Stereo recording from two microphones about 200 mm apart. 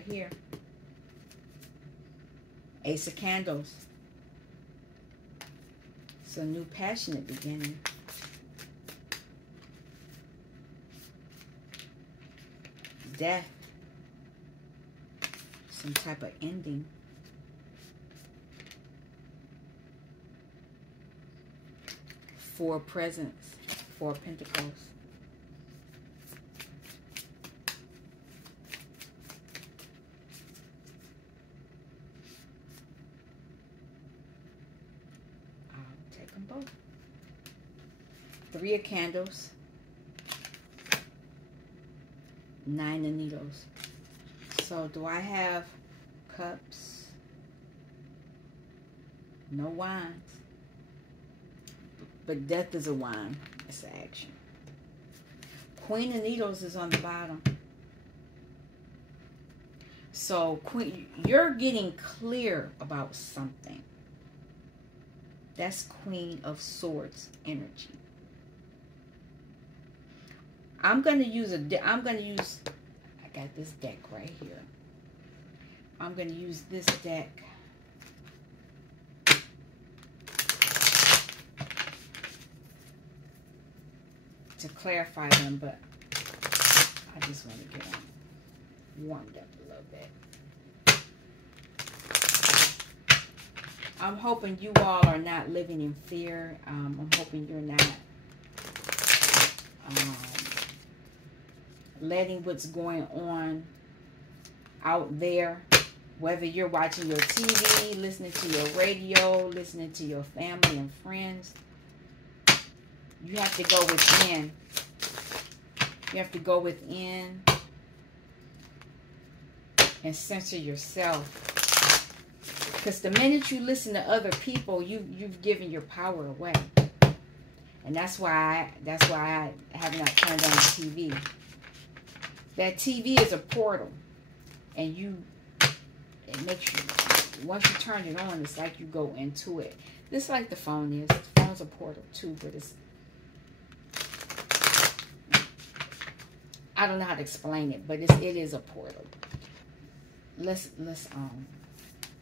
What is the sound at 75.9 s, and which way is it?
A woman's voice, 25° right (ahead or behind).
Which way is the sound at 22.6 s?
20° right (ahead or behind).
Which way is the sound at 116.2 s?
25° right (ahead or behind).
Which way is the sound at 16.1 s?
20° right (ahead or behind).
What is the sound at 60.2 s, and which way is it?
A woman's voice, 25° right (ahead or behind).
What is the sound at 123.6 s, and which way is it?
Speech, 25° right (ahead or behind).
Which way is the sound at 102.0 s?
25° right (ahead or behind).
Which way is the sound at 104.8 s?
25° right (ahead or behind).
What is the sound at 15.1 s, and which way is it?
Typewriter, 15° right (ahead or behind).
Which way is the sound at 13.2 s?
20° right (ahead or behind).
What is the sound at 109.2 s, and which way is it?
Speech, 25° right (ahead or behind).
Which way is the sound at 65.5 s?
15° right (ahead or behind).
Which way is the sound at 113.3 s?
10° right (ahead or behind).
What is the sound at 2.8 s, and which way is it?
A woman's voice, 20° right (ahead or behind).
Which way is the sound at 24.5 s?
5° right (ahead or behind).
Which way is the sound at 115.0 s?
5° right (ahead or behind).